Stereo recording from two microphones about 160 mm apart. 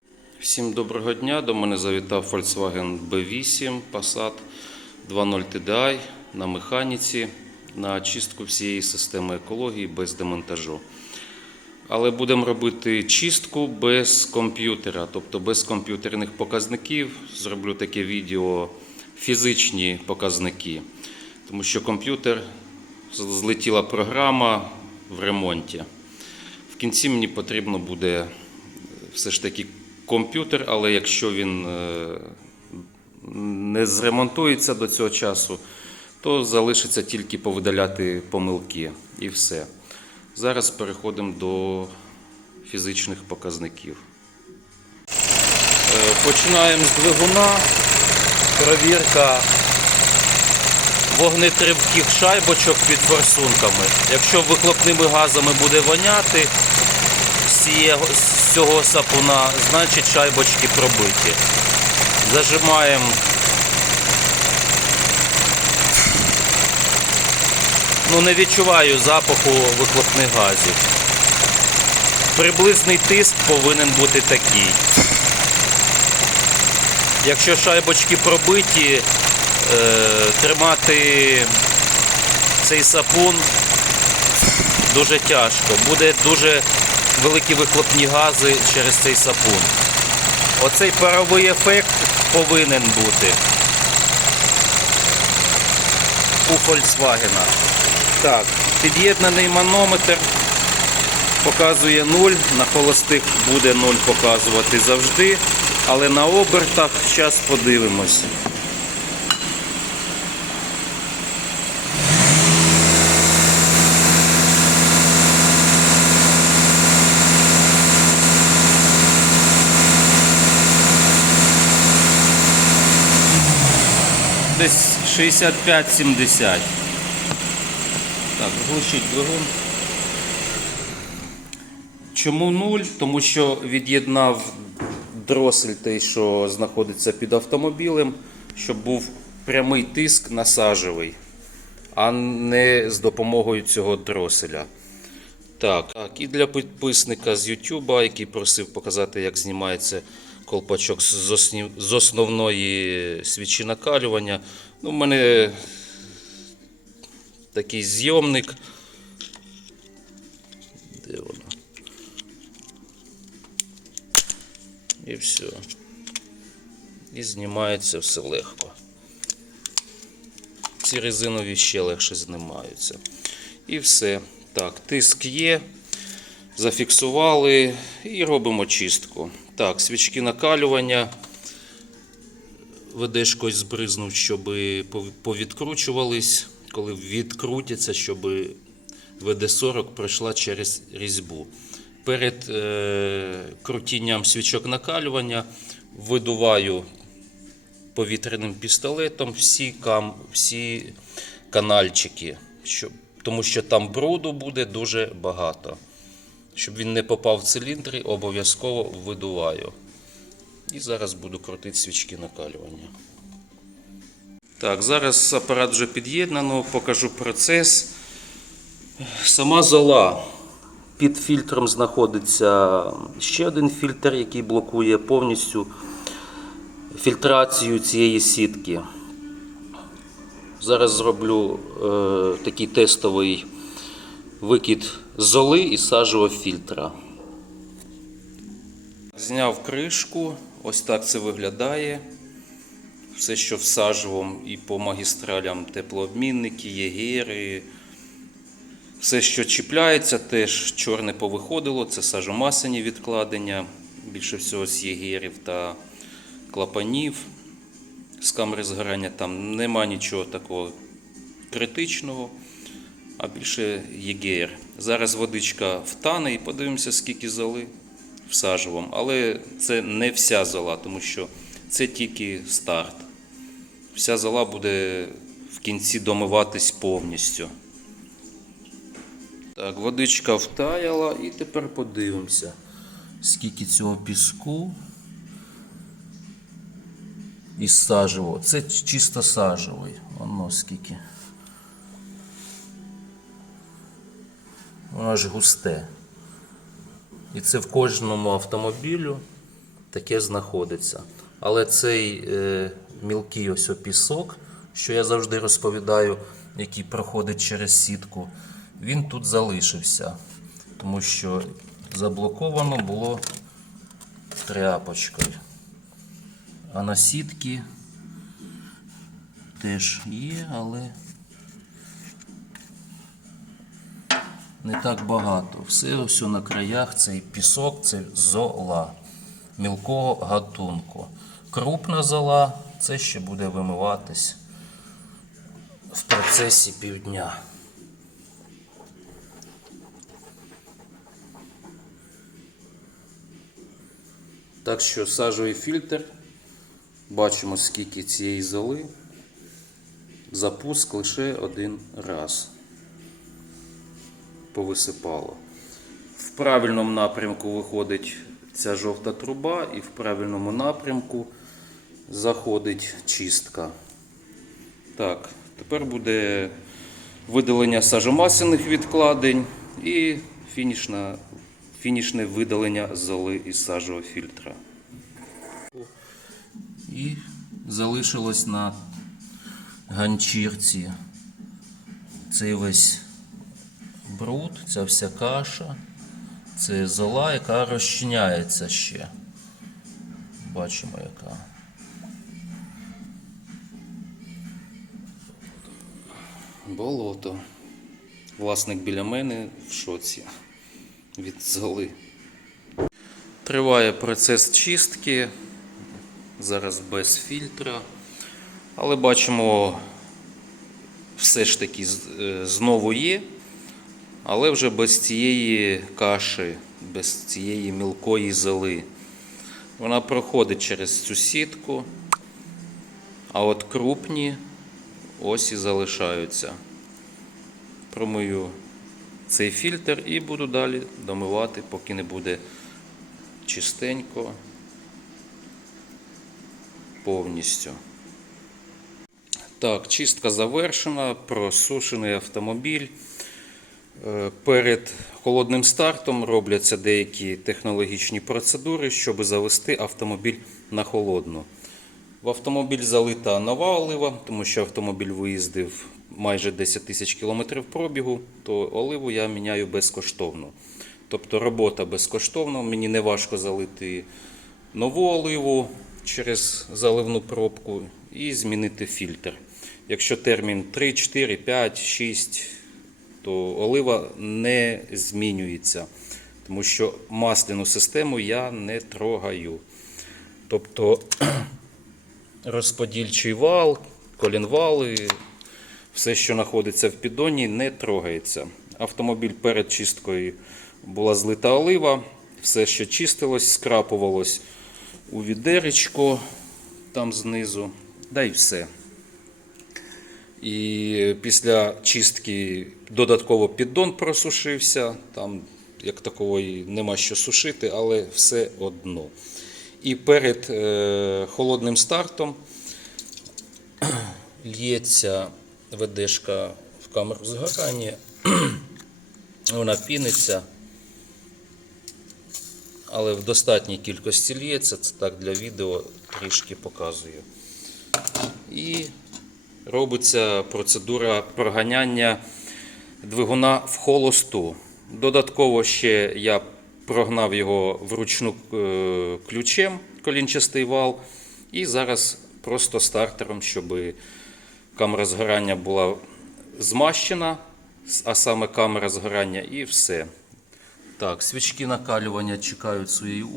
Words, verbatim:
Всім доброго дня, до мене завітав Volkswagen бі вісім Passat два нуль Ті Ді Ай на механіці, на чистку всієї системи екології без демонтажу. Але будемо робити чистку без комп'ютера, тобто без комп'ютерних показників. Зроблю таке відео фізичні показники, тому що комп'ютер, злетіла програма в ремонті. В кінці мені потрібно буде все ж таки комп'ютер, але якщо він не зремонтується до цього часу, то залишиться тільки повидаляти помилки і все. Зараз переходимо до фізичних показників. Починаємо з двигуна. Перевірка вогнетривких шайбочок під форсунками. Якщо вихлопними газами буде воняти з цього сапуна, значить шайбочки пробиті. Зажимаємо Ну, не відчуваю запаху вихлопних газів. Приблизний тиск повинен бути такий. Якщо шайбочки пробиті, е, тримати цей сапун дуже тяжко. Буде дуже великі вихлопні гази через цей сапун. Оцей паровий ефект повинен бути у Volkswagen. Так, під'єднаний манометр показує нуль, на холостих буде нуль показувати завжди, але на обертах зараз подивимось. Десь шістдесят п'ять сімдесят. Так, глушить двигун. Чому нуль? Тому що від'єднав дросель той, що знаходиться під автомобілем, щоб був прямий тиск насажевий, а не з допомогою цього дроселя. Так, так, і для підписника з YouTube, який просив показати, як знімається колпачок з основної свічі накалювання. Ну, в мене такий зйомник. Де воно? І все. І знімається все легко. Ці резинові ще легше знімаються. І все. Так, тиск є. Зафіксували і робимо чистку. Так, свічки накалювання. Ведешкою збризнув, щоб повідкручувались. Коли відкрутяться, щоб ве де сорок пройшла через різьбу. Перед е, крутінням свічок накалювання видуваю повітряним пістолетом всі, кам, всі канальчики, щоб, тому що там бруду буде дуже багато. Щоб він не попав в циліндри, обов'язково видуваю. І зараз буду крутити свічки накалювання. Так, зараз апарат вже під'єднано, покажу процес. Сама зола. Під фільтром знаходиться ще один фільтр, який блокує повністю фільтрацію цієї сітки. Зараз зроблю е, такий тестовий викид золи і сажевого фільтра. Зняв кришку, ось так це виглядає. Все, що в сажевому і по магістралям теплообмінники, єгери. Все, що чіпляється, теж чорне повиходило. Це сажомасляні відкладення. Більше всього з єгерів та клапанів. З камери згорання там нема нічого такого критичного. А більше єгер. Зараз водичка втане і подивимося, скільки золи в сажевому. Але це не вся зола, тому що це тільки старт. Вся зола буде в кінці домиватись повністю. Так, водичка втаяла і тепер подивимося, скільки цього піску із сажевого. Це чисто сажевий. Воно скільки. Воно ж густе. І це в кожному автомобілю таке знаходиться. Але цей е, мілкий ось пісок, що я завжди розповідаю, який проходить через сітку, він тут залишився. Тому що заблоковано було тряпочкою. А на сітки теж є, але не так багато. Все ось на краях цей пісок, це зола мілкого гатунку. Крупна зола – це ще буде вимиватись в процесі півдня. Так що саджовий фільтр, бачимо скільки цієї золи, запуск лише один раз повисипало. В правильному напрямку виходить ця жовта труба і в правильному напрямку заходить чистка. Так, тепер буде видалення сажомасляних відкладень і фінішна, фінішне видалення золи із сажового фільтра. І залишилось на ганчірці цей весь бруд, ця вся каша. Це зола, яка розчиняється ще. Бачимо, яка. Болото. Власник біля мене в шоці від золи. Триває процес чистки. Зараз без фільтра. Але бачимо, все ж таки знову є. Але вже без цієї каші, без цієї мілкої золи. Вона проходить через цю сітку, а от крупні ось і залишаються. Промию цей фільтр і буду далі домивати, поки не буде чистенько повністю. Так, чистка завершена, просушений автомобіль. Перед холодним стартом робляться деякі технологічні процедури, щоб завести автомобіль на холодну. В автомобіль залита нова олива, тому що автомобіль виїздив майже десять тисяч кілометрів пробігу, то оливу я міняю безкоштовно. Тобто робота безкоштовна, мені не важко залити нову оливу через заливну пробку і змінити фільтр. Якщо термін три, чотири, п'ять, шість, то олива не змінюється, тому що масляну систему я не трогаю. Тобто розподільчий вал, колінвали, все, що знаходиться в піддоні, не трогається. Автомобіль перед чисткою була злита олива, все, що чистилось, скрапувалось у відеречко там знизу, да й все. І після чистки додатково піддон просушився, там як такої нема що сушити, але все одно. І перед е, холодним стартом лється ведешка в камеру згорання, вона піниться, але в достатній кількості лється, це так для відео трішки показую. І робиться процедура проганяння двигуна в холосту. Додатково ще я прогнав його вручну ключем, колінчастий вал, і зараз просто стартером, щоб камера згорання була змащена, а саме камера згорання, і все. Так, свічки накалювання чекають своєї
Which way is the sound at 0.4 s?
Centre (ahead or behind).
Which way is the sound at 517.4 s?
Centre (ahead or behind).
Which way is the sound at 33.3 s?
10° left (ahead or behind).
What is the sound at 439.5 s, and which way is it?
A man's voice, 5° left (ahead or behind).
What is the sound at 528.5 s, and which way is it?
Speech, 15° right (ahead or behind).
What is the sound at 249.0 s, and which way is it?
A man's voice, 5° left (ahead or behind).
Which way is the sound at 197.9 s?
5° right (ahead or behind).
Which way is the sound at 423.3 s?
5° left (ahead or behind).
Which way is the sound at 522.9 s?
5° right (ahead or behind).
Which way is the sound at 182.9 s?
Centre (ahead or behind).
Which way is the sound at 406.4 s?
20° left (ahead or behind).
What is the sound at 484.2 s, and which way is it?
A man's voice, 5° left (ahead or behind).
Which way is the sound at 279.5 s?
5° left (ahead or behind).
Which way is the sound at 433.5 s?
5° left (ahead or behind).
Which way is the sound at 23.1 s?
10° left (ahead or behind).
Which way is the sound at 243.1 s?
Centre (ahead or behind).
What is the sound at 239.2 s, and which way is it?
A man's voice, centre (ahead or behind).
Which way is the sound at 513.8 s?
10° right (ahead or behind).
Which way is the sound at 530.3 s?
5° left (ahead or behind).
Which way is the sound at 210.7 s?
Centre (ahead or behind).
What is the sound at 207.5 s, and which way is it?
A man's voice, centre (ahead or behind).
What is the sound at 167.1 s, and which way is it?
Speech, centre (ahead or behind).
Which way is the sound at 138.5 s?
10° left (ahead or behind).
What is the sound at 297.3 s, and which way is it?
Speech, 25° left (ahead or behind).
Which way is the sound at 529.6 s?
5° right (ahead or behind).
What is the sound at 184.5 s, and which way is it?
A man's voice, centre (ahead or behind).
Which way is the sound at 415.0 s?
5° left (ahead or behind).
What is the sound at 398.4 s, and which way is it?
Speech, centre (ahead or behind).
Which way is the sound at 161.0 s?
Centre (ahead or behind).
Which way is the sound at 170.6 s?
Centre (ahead or behind).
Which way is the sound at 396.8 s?
Centre (ahead or behind).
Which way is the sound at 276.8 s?
5° left (ahead or behind).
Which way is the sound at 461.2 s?
10° left (ahead or behind).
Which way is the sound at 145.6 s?
Centre (ahead or behind).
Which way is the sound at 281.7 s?
25° left (ahead or behind).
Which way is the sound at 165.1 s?
Centre (ahead or behind).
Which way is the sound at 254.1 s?
Centre (ahead or behind).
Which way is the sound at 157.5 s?
Centre (ahead or behind).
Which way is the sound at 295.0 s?
20° left (ahead or behind).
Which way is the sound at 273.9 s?
Centre (ahead or behind).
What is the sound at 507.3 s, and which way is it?
Speech, centre (ahead or behind).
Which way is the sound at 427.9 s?
5° left (ahead or behind).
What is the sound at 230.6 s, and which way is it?
A man's voice, 5° right (ahead or behind).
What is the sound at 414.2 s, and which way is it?
Speech, 5° left (ahead or behind).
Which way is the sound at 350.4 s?
20° left (ahead or behind).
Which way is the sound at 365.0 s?
10° left (ahead or behind).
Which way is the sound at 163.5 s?
10° left (ahead or behind).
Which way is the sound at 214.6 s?
5° left (ahead or behind).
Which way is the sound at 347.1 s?
20° left (ahead or behind).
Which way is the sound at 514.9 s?
5° right (ahead or behind).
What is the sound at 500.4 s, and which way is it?
A man's voice, 5° left (ahead or behind).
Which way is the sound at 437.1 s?
5° left (ahead or behind).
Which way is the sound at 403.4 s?
5° left (ahead or behind).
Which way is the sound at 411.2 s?
5° left (ahead or behind).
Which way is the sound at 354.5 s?
20° left (ahead or behind).